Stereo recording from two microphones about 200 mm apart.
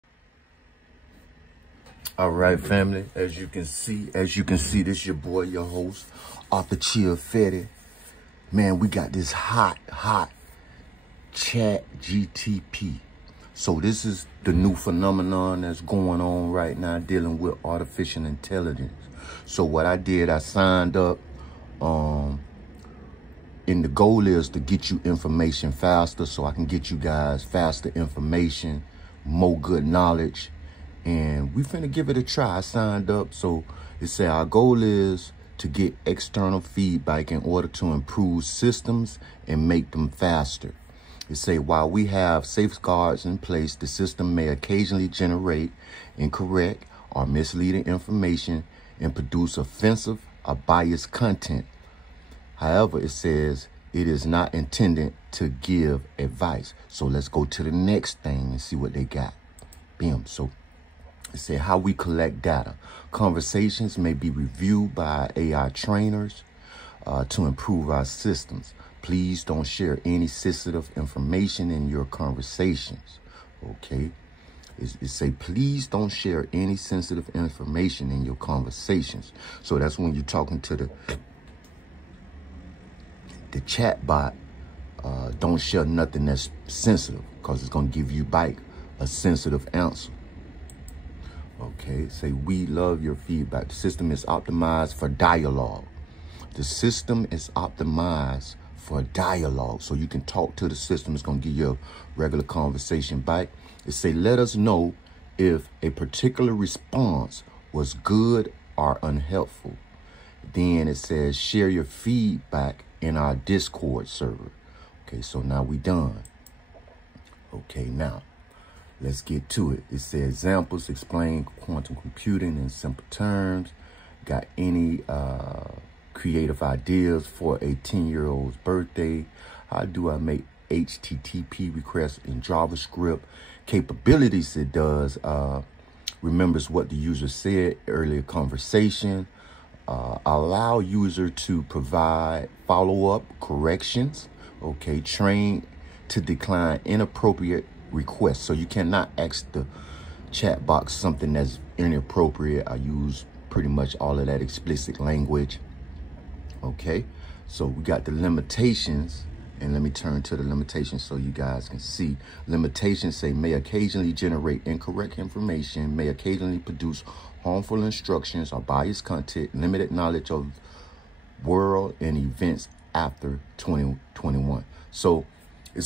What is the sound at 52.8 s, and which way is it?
Speech, centre (ahead or behind).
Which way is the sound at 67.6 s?
5° left (ahead or behind).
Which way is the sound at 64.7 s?
5° left (ahead or behind).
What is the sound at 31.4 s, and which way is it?
Speech, 5° left (ahead or behind).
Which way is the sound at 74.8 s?
20° left (ahead or behind).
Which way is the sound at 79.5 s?
Centre (ahead or behind).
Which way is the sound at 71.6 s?
Centre (ahead or behind).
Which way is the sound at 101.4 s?
20° left (ahead or behind).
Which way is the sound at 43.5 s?
20° left (ahead or behind).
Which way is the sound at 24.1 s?
20° left (ahead or behind).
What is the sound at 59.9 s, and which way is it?
Speech, 25° left (ahead or behind).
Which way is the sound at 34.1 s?
25° left (ahead or behind).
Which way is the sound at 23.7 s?
5° left (ahead or behind).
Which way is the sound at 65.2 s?
20° left (ahead or behind).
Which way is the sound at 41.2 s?
20° left (ahead or behind).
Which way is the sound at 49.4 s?
Centre (ahead or behind).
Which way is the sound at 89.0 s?
Centre (ahead or behind).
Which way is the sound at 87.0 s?
20° left (ahead or behind).